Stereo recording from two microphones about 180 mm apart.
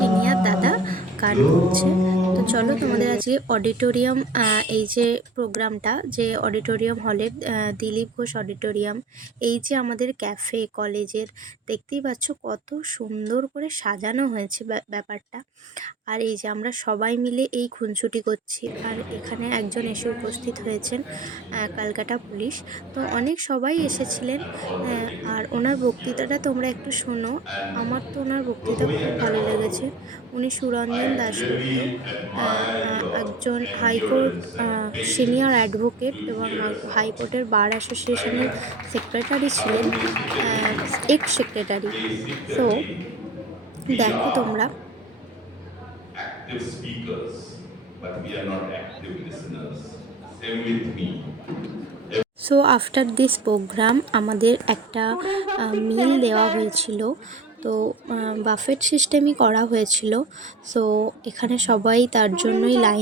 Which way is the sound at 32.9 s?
45° right (ahead or behind).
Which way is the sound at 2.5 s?
45° right (ahead or behind).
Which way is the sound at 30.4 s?
45° right (ahead or behind).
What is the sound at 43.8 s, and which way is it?
A woman's voice, 40° right (ahead or behind).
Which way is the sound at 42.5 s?
40° right (ahead or behind).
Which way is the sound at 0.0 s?
50° right (ahead or behind).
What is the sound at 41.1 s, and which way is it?
Speech, 40° right (ahead or behind).